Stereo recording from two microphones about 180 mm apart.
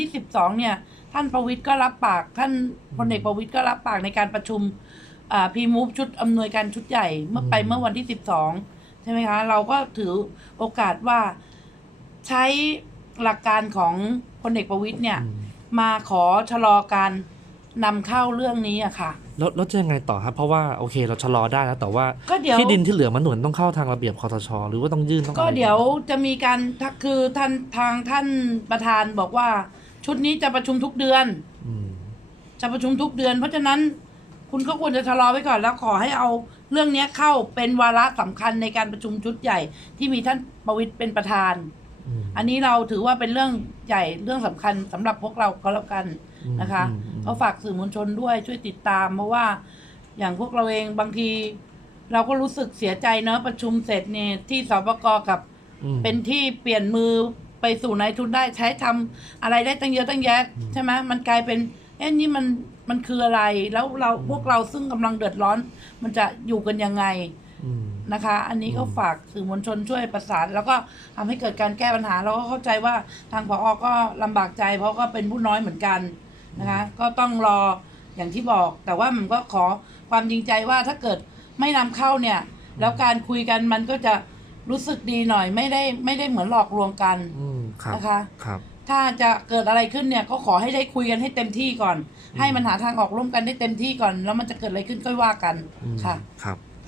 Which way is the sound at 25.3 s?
5° right (ahead or behind).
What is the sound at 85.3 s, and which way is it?
A woman's voice, 10° right (ahead or behind).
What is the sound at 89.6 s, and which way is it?
A woman's voice, 15° right (ahead or behind).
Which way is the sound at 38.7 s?
Centre (ahead or behind).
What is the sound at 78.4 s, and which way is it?
A woman's voice, 15° right (ahead or behind).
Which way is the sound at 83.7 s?
20° right (ahead or behind).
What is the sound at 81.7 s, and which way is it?
A woman's voice, 15° right (ahead or behind).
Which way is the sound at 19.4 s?
35° right (ahead or behind).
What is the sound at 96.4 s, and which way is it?
A woman's voice, 15° right (ahead or behind).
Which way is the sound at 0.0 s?
5° right (ahead or behind).